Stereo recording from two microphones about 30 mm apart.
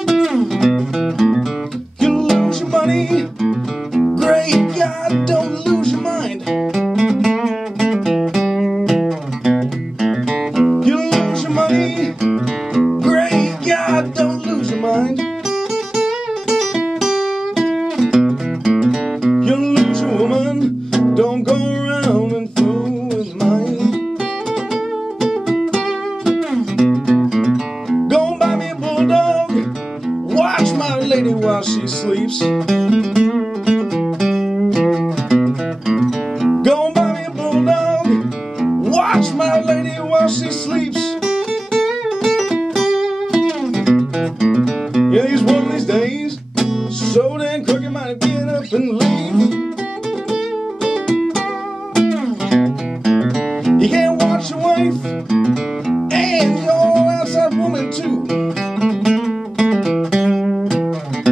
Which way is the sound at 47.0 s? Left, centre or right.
Left.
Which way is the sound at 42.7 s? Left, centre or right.
Centre.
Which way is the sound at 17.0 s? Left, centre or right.
Centre.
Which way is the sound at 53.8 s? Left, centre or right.
Centre.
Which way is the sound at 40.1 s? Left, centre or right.
Left.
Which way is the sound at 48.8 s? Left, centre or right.
Centre.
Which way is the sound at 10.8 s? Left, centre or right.
Centre.